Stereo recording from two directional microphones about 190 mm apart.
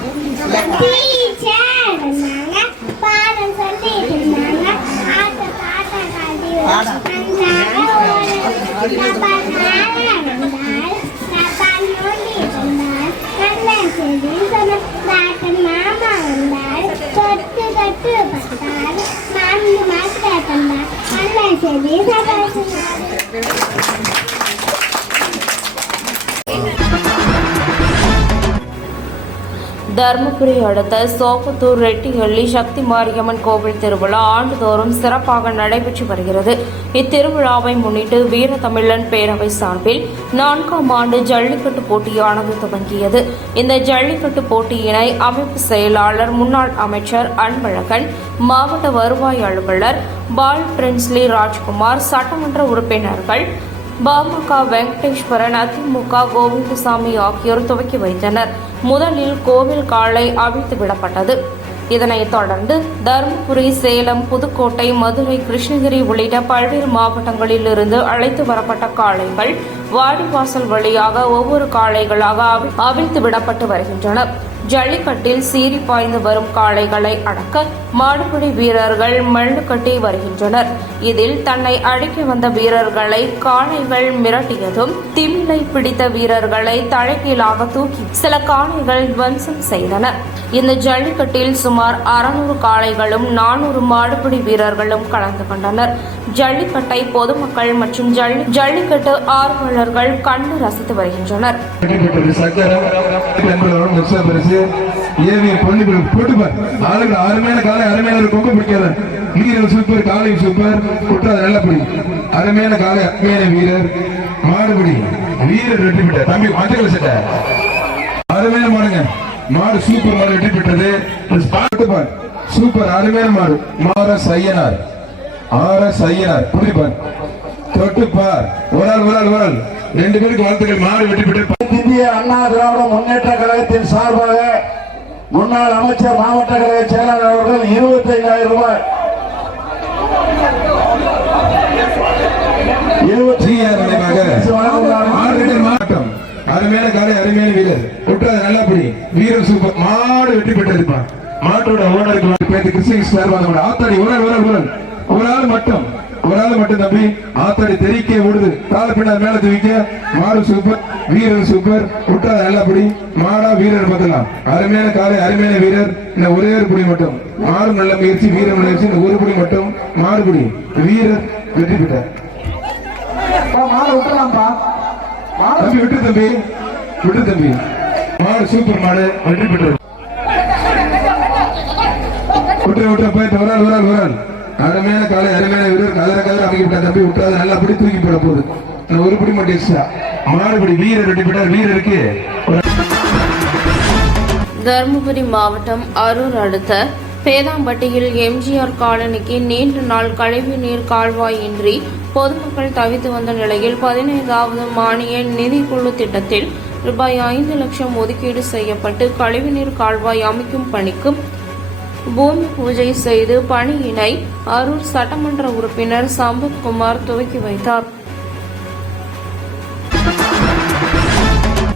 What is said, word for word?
தருமபுரி அடுத்த சோப்பத்தூர் ரெட்டிஹள்ளி சக்தி மாரியம்மன் கோவில் திருவிழா ஆண்டுதோறும் சிறப்பாக நடைபெற்று வருகிறது. இத்திருவிழாவை முன்னிட்டு வீரத்தமிழன் பேரவை சார்பில் நான்காம் ஆண்டு ஜல்லிக்கட்டு போட்டியானது துவங்கியது. இந்த ஜல்லிக்கட்டு போட்டியினை அமைப்பு செயலாளர் முன்னாள் அமைச்சர் அன்பழகன், மாவட்ட வருவாய் அலுவலர் பால் பிரின்ஸ்லி ராஜ்குமார், சட்டமன்ற உறுப்பினர்கள் பாமக வெங்கடேஸ்வரன், அதிமுக கோவிந்தசாமி ஆகியோர் துவக்கி வைத்தனர். முதலில் கோவில் காளை அவிழ்த்து விடப்பட்டது. இதனைத் தொடர்ந்து தருமபுரி, சேலம், புதுக்கோட்டை, மதுரை, கிருஷ்ணகிரி உள்ளிட்ட பல்வேறு மாவட்டங்களில் இருந்து அழைத்து வரப்பட்ட காளைகள் வாடிவாசல் வழியாக ஒவ்வொரு காளைகளாக அவிழ்த்து விடப்பட்டு வருகின்றன. ஜல்லிக்கட்டில் சீறி பாய்ந்து வரும் காளைகளை அடக்க மாடுபிடி வீரர்கள் மல்லு கட்டி வருகின்றனர். இதில் தன்னை அழிக்க வந்த வீரர்களை காளைகள் மிரட்டியதும் திமிலை பிடித்த வீரர்களை தலைகீழாக தூக்கி சில காளைகள் துவம்சம் செய்தன. இந்த ஜல்லிக்கட்டில் சுமார் அறுநூறு காளைகளும் நானூறு மாடுபிடி வீரர்களும் கலந்து கொண்டனர். ஜல்லிக்கட்டை பொதுமக்கள் மற்றும் ஜல்லிக்கட்டு ஆர்வலர்கள் கண்டு ரசித்து வருகின்றனர். சூப்பர் காலை சூப்பர் நல்லபடி அருமையான காலை அருமையான வீரர் மாடுபிடி வீரர் வெற்றி பெற்ற தம்பி மாட்டுகள் சட்ட அருமையான மாடுங்க மாடு சூப்பர் மாடு வெற்றி பெற்றது. சூப்பர் அருமையான மாடு மார சையனார் ஆர சையனார் புரிப்பார் தொட்டுப்பார் ஒரு ஆள் ஒரு ஆள் ஒரு ஆள் ரெண்டு பேருக்கு வாழ்த்துக்கள். மாடு வெற்றி பெற்று இந்திய அண்ணா திராவிட முன்னேற்ற கழகத்தின் சார்பாக முன்னாள் அமைச்சர் மாவட்ட கழக செயலாளர் அவர்கள் இருபத்தி ஐந்தாயிரம் ரூபாய் இருபத்தி ஐயாயிரம் மாவட்டம் அருமையான காலை அருமையான வீரர் குற்றாத நல்லபடி வீரர் சூப்பர் மாடு வெற்றி பெற்றிருப்பான். மாட்டோட ஓனருக்கு பேர் கிருஷ்ணகிரி ஆத்தாடி ஒரு ஆள் ஒரு ஆள் ஒரு ஒரு ஆள் மட்டும் ஒரு ஆள் மட்டும் தம்பி ஆத்தாடி தெரிக்க ஓடுது கால பின்னர் மேல தூவிக்க மாடு சூப்பர் வீரர் சூப்பர் குற்றாத நல்லபடி மாடா வீரர் பார்க்கலாம். அருமையான காலை அருமையான வீரர் இந்த ஒரே ஒரு புடி மட்டும் மாடு நல்ல முயற்சி வீரர் முயற்சி இந்த ஒரு புடி மட்டும் மாடுபடி வீரர் வெற்றி பெற்றார். மாடு விட்டுலாம்ப்பா தம்பி விட்டு தம்பி விட்டு தம்பி மாடு சூப்பர் மாடு வெற்றி பெற்றது. விட்டு விட்டு போயிட்டு ஒரு ஆள் ஒரு ஆள் ஒரு ஆள் அருமையான காலை அருமையான வீரர் கதற கதற அமைக்கப்பட்ட தம்பி விட்டாது நல்லா அப்படி தூக்கி போட போகுது. ஒரு படி மட்டும் எக்ஸ்ட்ரா மாடுபடி வீரர் வெட்டி போட்டார். வீரருக்கு தருமபுரி மாவட்டம் அரூர் அடுத்த பேதாம்பட்டியில் எம்ஜிஆர் காலனிக்கு நீண்ட நாள் கழிவு நீர் கால்வாயின்றி பொதுமக்கள் தவித்து வந்த நிலையில் பதினைந்தாவது மானிய நிதிக்குழு திட்டத்தில் ரூபாய் ஐந்து லட்சம் ஒதுக்கீடு செய்யப்பட்டு கழிவுநீர் கால்வாய் அமைக்கும் பணிக்கு பூமி பூஜை செய்து பணியினை அரூர் சட்டமன்ற உறுப்பினர் சம்பத்குமார் துவக்கி வைத்தார்.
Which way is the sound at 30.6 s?
5° left (ahead or behind).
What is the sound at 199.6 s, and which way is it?
A woman's voice, centre (ahead or behind).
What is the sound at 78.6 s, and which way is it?
A woman's voice, 15° left (ahead or behind).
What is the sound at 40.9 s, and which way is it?
A woman's voice, centre (ahead or behind).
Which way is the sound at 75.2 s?
15° left (ahead or behind).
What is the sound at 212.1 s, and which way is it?
A woman's voice, centre (ahead or behind).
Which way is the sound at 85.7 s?
15° left (ahead or behind).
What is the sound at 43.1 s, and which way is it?
A woman's voice, centre (ahead or behind).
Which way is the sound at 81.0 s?
15° left (ahead or behind).